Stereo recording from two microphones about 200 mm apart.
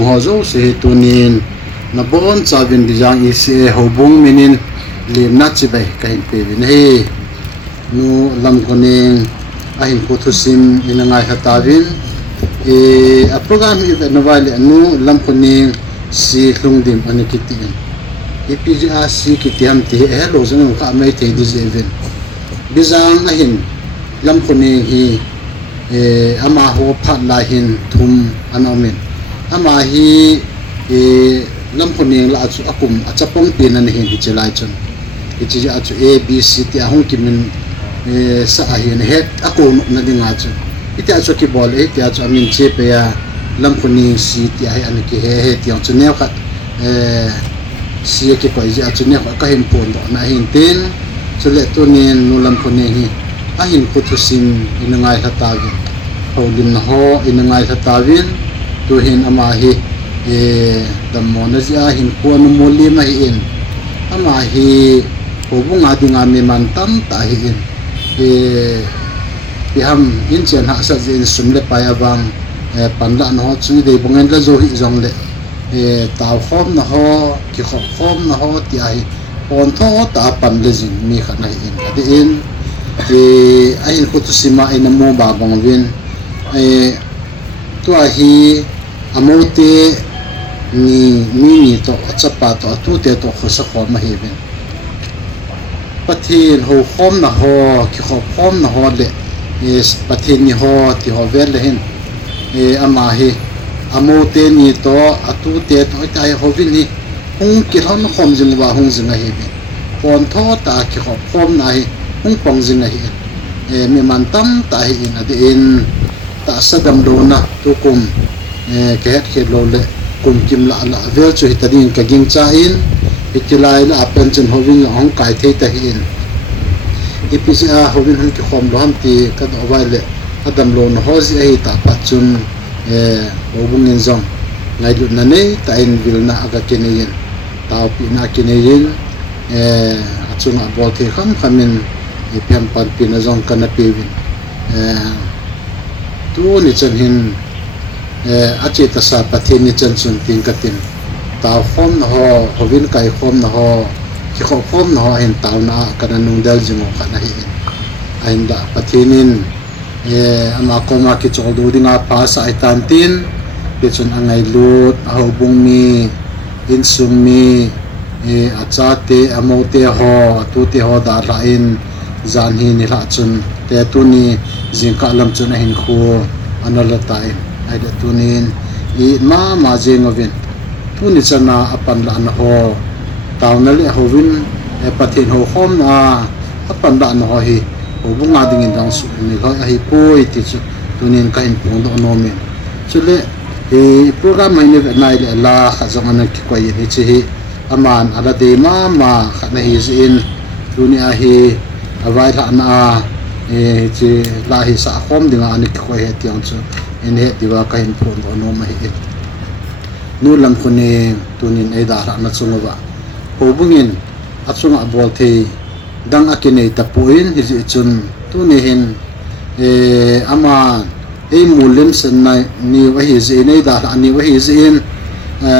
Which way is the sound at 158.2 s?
55° left (ahead or behind).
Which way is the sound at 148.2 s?
55° left (ahead or behind).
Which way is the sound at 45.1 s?
55° left (ahead or behind).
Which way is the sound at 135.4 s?
55° left (ahead or behind).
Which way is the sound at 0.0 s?
35° left (ahead or behind).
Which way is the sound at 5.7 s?
60° left (ahead or behind).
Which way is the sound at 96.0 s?
55° left (ahead or behind).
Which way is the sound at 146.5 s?
55° left (ahead or behind).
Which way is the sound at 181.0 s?
60° left (ahead or behind).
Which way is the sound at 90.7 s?
55° left (ahead or behind).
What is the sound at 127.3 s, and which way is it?
Speech, 55° left (ahead or behind).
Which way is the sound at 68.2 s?
55° left (ahead or behind).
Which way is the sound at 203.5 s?
60° left (ahead or behind).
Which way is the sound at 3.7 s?
30° left (ahead or behind).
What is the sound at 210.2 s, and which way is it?
Speech, 60° left (ahead or behind).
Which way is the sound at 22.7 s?
55° left (ahead or behind).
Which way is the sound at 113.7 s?
55° left (ahead or behind).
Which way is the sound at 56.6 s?
55° left (ahead or behind).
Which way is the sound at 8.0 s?
60° left (ahead or behind).